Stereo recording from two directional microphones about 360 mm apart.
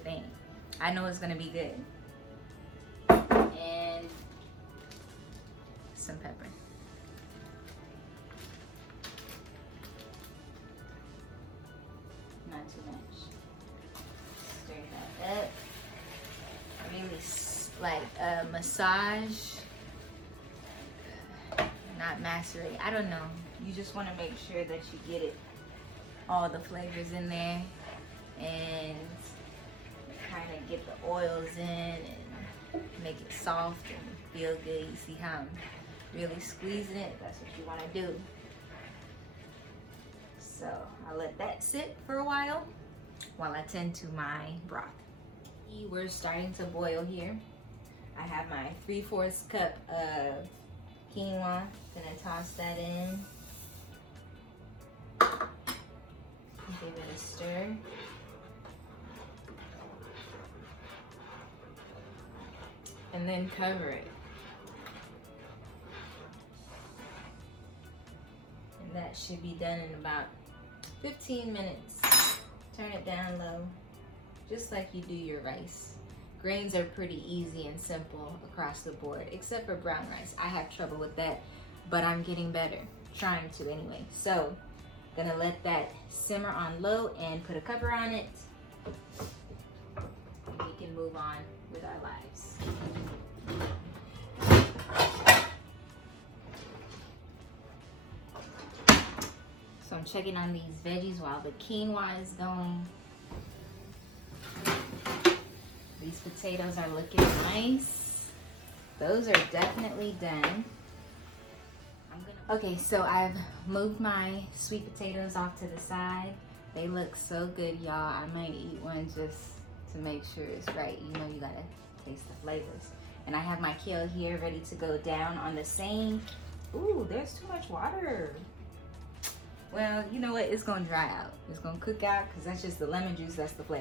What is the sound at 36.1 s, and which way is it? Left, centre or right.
A woman's voice, centre.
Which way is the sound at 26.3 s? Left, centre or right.
Centre.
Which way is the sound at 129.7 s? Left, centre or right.
Centre.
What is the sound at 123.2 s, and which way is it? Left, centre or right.
A woman's voice, centre.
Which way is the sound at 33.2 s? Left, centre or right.
Centre.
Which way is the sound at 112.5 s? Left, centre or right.
Centre.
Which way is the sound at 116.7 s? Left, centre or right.
Centre.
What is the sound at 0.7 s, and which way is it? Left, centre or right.
A woman's voice, centre.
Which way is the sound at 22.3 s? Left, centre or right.
Centre.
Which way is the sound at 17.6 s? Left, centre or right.
Centre.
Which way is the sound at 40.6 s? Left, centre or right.
Centre.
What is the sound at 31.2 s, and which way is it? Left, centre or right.
A woman's voice, centre.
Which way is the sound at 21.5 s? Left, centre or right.
Centre.